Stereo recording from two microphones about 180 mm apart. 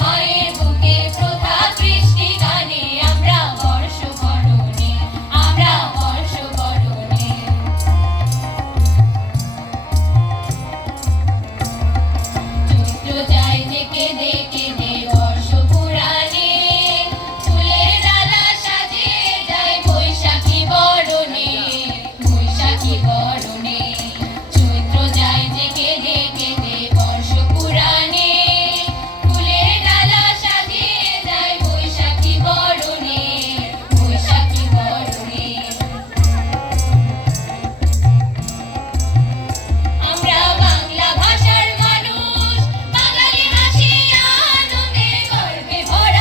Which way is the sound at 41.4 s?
55° left (ahead or behind).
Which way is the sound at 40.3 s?
35° left (ahead or behind).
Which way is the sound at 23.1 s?
25° left (ahead or behind).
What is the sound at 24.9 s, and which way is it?
Music, 25° left (ahead or behind).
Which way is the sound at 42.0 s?
35° left (ahead or behind).